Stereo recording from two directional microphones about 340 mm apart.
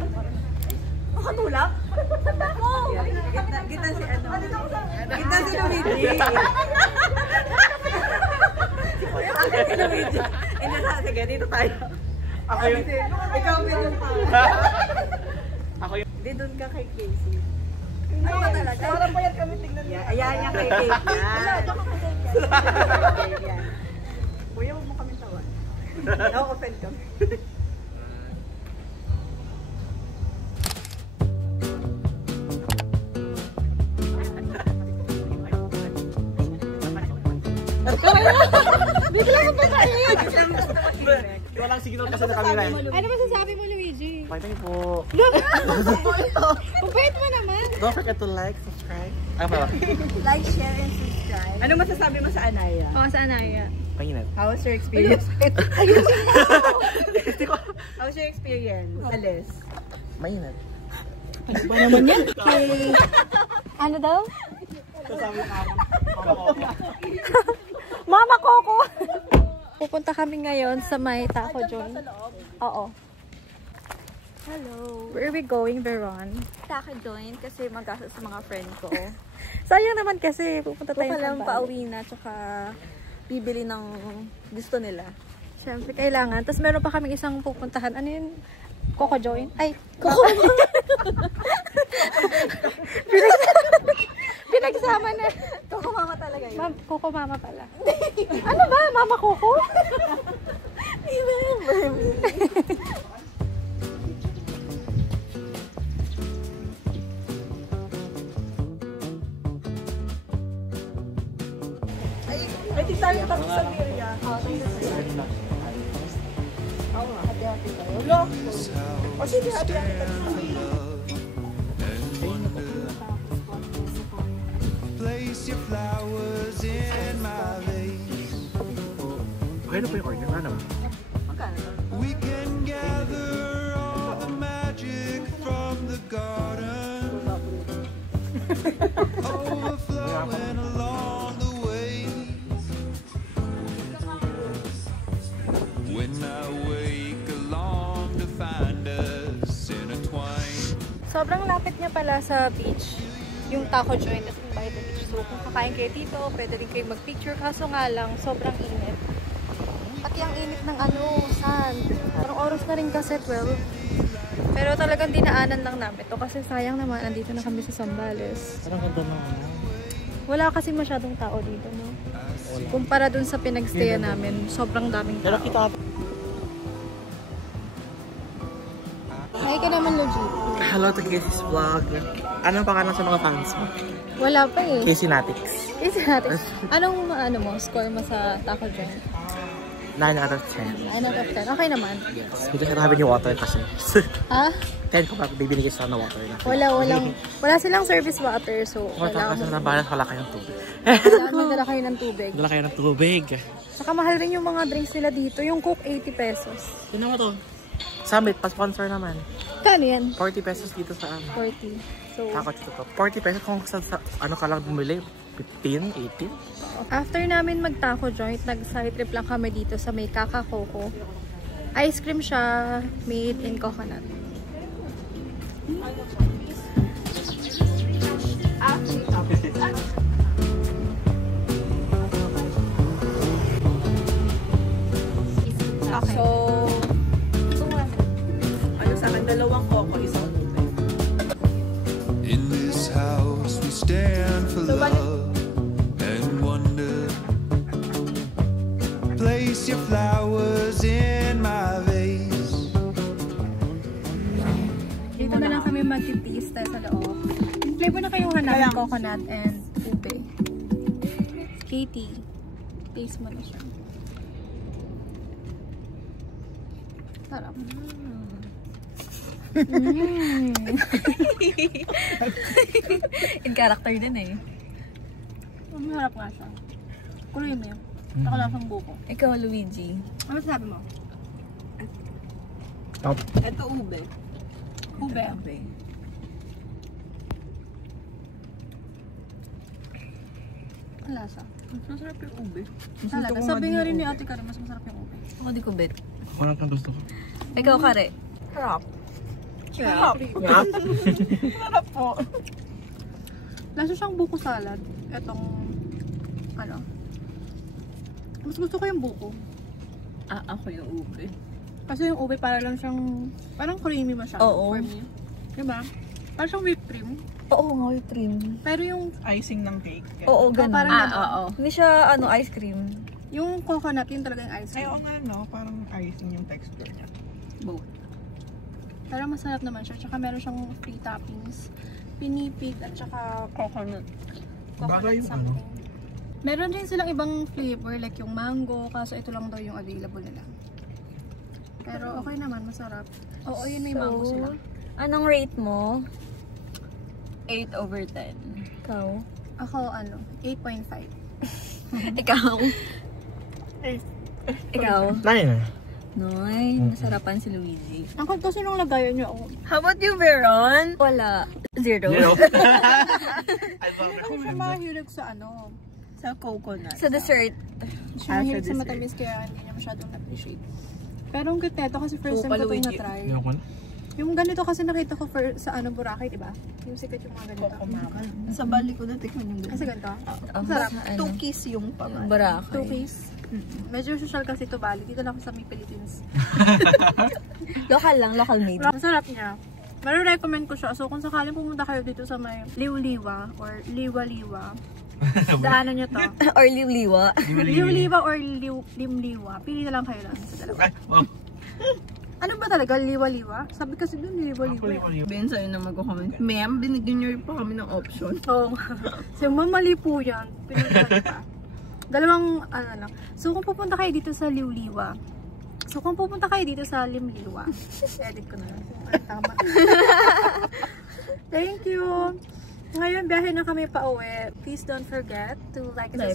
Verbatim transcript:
Makatulak? Saan ako? Kita si ano? Kita si Luigi. Ako si Luigi. Hindi na, sige, dito tayo. Ako yun. Ikaw meron pa. Ako yun. Hindi, doon ka kay Casey. Ano ba talaga? Parang payat kami tingnan niya. Ayan niya kay Casey. Wala, doon ka kay Casey. Kuya, huwag mo kami tawan. Na-offend kami. Bigla ko pa tayo. Walang signal kasi na camera. Ano masasabi mo, Luigi? Bye bye po. Pupait mo naman. Don't forget to like, subscribe. Like, share, and subscribe. Ano masasabi mo sa Anaya? Oo, sa Anaya. Panginat. How was your experience? How was your experience? Alis. Mainat. Ano ba naman yan? Ano daw? Sasabi ka Mama Coco! Pupunta kami ngayon sa may Taco Joy. Oo. Hello. Where are we going, Veron? Taco Joy kasi mag-asa sa mga friend ko. Sayang naman kasi pupunta tayo sa Bali. Pauwi na tsaka bibili ng gusto nila. Siyempre kailangan. Tapos meron pa kaming isang pupuntahan. Ano yun? Coco Joy? Ay, Coco Joy! Pinagsama na. Coco Mama talaga yun. Ma'am, Coco Mama pala. Ano ba? Mama Coco? Ay, di tayo tapos sa Miria. Oo, tayo sa Miria. Oo nga, hati-hati tayo. Wala. O sige, hati-hati tayo sa Miria. Place your flowers in my vase. Okay na po yung order. Ano? We can gather all the magic from the garden, overflowing along the ways. When I wake along to find us intertwined. Sobrang lapit niya pala sa beach. Yung Taco Joy at by the beach. So, kung kakain kayo dito, pwede rin kayo mag-picture. Kaso nga lang, sobrang init. Pati ang init ng ano, sand. Parang oras na rin kasi twelve. Pero talagang dinaanan lang namin ito. Kasi sayang naman, andito na kami sa Zambales. Parang ganda ng ano. Wala kasi masyadong tao dito, no? Wala. Kumpara dun sa pinagstayan namin, sobrang daming tao. Hi ka naman, Luigi. Hello to Casey's vlog. Anong pangalan sa mga fans mo? Wala pa eh. Casey Natix. Casey Natix. Anong ano mo, score mo sa Taco Joy? nine out of ten. nine out of ten. Okay naman. Yes. Hindi ka nahabin yung water kasi. Ha? ten ko pa bibili kayo sana water. Wala, walang, wala silang service water. So, wala kasi nabalas wala kayong tubig. Wala kayo ng tubig. Wala kayo ng tubig. Saka mahal rin yung mga drinks nila dito. Yung Coke, eighty pesos. Sino mo to? Summit, pa-sponsor naman. Kano yan? forty pesos dito sa ano. forty. So, takot ito to. forty pesos kung sa, sa ano ka lang bumili. fifteen, eighteen. After namin mag-Taco Joint, nag-side trip lang kami dito sa may Kaka Coco. Ice cream siya, made in coconut. Okay. So, ano sa akin, dalawang coco, isang ube. In this house we stand for so, love and wonder. Place your flowers in my vase. Dito na lang kami mag-tista sa loob. Flavor na kayong hanapin, coconut and ube. Katie, taste mo na siya. Sarap. Mm. In character din eh. Ang harap nga siya. Kuloy mo yun. Ako lang sang buko. Ikaw, Luigi. Ano sabi mo? Top. Ito ube. Ube. Ube. Ang lasa. Masarap yung ube. Talaga. Sabi nga rin ni Ate Kare, mas masarap yung ube. Ako di ko bet. Parang kang gusto ko. Ikaw, Kare. Harap. Harap. Harap po. Lasa siyang buko salad. Etong, ano. Mas gusto ko yung buko. Ah, ako yung ube. Kasi yung ube para lang siyang, parang creamy masyado. Oo. For me. Diba? Parang siyang whipped cream. Oo nga, whipped cream. Pero yung icing ng cake. Yan. Oo, ganun. Oh, ah, oo. Hindi siya, ano, ice cream. Yung coconut, yun talaga yung ice cream. Ay, oo nga, no? Parang icing yung texture niya. Both. Pero masarap naman siya. Tsaka meron siyang free toppings. Pinipig at tsaka coconut. Coconut something. Ano? Meron din silang ibang flavor like yung mango. Kaso ito lang daw yung available nila. Pero okay naman, masarap. Oo, yun may so, mango sila. Anong rate mo? eight over ten. Ikaw? Ako, ano? eight point five. Ikaw? Ikaw? nine. Noy, nasarapan si Luigi. Ang kasi nung lagayan niyo ako. How about you, Veron? Wala. Zero. Zero. Ako siya mahilig sa ano? Sa coconut. Sa dessert. Siya mahilig sa matamis kaya hindi niya masyadong na-appreciate. Pero ang cute nito kasi first time ko itong na-try. Yung ganito kasi nakita ko for, sa ano Boracay, diba? Yung sikat yung mga ganito. Mm. Sa balik ko na tikman yung ganito. Kasi ganito? Uh, Sarap. Ano? Two kiss yung pangalan. Boracay. Two kiss. Mm-hmm. Medyo social kasi ito balik. Dito lang ako sa may Philippines. Local lang, local made. Masarap niya. Maro-recommend ko siya. So kung sakaling pumunta kayo dito sa may Liw-Liwa or Liwa-Liwa, daanan nyo to. Or Liw-Liwa. Liw-Liwa or Lim-Liwa. Pili na lang kayo lang sa dalawa. Ano ba talaga? Liwa-liwa? Sabi kasi dun, liwa-liwa. Ben, sa'yo na mag-comment. Ma'am, binigyan nyo pa kami ng option. Oo. So, mamali po yan. Pinagyan pa. Dalawang, ano lang. So, kung pupunta kayo dito sa Liw-Liwa. So, kung pupunta kayo dito sa Lim-Liwa. Edit ko na lang. Ay, tama. Thank you. Ngayon, biyahe na kami pa uwi. Please don't forget to like and subscribe.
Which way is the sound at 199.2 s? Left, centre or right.
Centre.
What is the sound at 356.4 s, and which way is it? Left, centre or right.
Speech, left.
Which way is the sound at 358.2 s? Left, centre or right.
Centre.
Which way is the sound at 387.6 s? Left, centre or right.
Left.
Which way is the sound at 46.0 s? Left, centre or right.
Centre.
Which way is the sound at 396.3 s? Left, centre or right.
Left.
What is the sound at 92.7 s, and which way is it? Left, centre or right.
A woman's voice, centre.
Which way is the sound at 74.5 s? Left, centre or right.
Centre.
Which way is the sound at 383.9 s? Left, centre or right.
Centre.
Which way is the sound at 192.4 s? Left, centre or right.
Centre.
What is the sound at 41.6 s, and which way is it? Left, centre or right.
A man's voice, left.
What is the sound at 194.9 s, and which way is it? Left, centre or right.
Speech, centre.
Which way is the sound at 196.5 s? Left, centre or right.
Centre.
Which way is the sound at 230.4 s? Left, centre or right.
Centre.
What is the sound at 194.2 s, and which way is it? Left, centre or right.
Speech, centre.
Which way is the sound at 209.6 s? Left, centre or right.
Left.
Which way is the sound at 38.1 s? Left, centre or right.
Centre.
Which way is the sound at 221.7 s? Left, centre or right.
Centre.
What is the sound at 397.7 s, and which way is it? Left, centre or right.
A man's voice, centre.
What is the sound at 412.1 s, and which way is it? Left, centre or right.
Speech, centre.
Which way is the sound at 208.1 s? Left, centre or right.
Centre.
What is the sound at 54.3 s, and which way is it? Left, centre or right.
Speech, left.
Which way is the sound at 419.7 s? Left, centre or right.
Left.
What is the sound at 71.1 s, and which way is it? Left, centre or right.
A woman's voice, centre.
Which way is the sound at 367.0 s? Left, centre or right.
Left.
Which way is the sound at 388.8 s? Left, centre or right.
Centre.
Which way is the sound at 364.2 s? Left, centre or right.
Centre.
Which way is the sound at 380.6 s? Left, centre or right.
Left.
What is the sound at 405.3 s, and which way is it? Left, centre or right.
Speech, centre.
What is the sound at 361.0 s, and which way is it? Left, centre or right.
Speech, left.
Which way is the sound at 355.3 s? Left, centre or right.
Centre.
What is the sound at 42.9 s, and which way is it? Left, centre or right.
A woman's voice, centre.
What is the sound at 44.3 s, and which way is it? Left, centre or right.
A man's voice, centre.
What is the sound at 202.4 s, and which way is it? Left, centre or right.
A man's voice, right.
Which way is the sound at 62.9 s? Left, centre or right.
Left.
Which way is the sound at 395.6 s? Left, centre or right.
Centre.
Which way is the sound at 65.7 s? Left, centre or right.
Left.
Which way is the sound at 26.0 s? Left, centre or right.
Centre.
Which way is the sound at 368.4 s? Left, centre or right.
Centre.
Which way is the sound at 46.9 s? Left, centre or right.
Right.